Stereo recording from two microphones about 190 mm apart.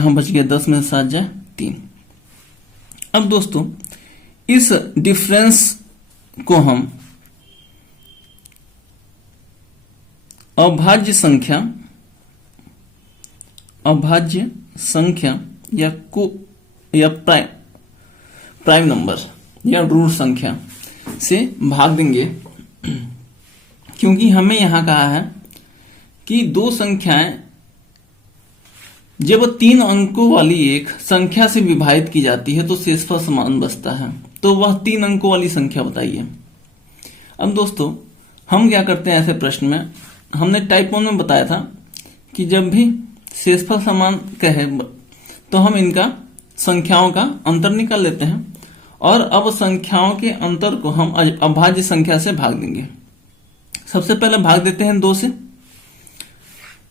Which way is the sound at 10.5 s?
50° left (ahead or behind).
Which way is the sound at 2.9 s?
45° left (ahead or behind).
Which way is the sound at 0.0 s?
40° left (ahead or behind).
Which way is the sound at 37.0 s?
40° left (ahead or behind).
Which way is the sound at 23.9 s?
35° left (ahead or behind).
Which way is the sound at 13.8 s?
45° left (ahead or behind).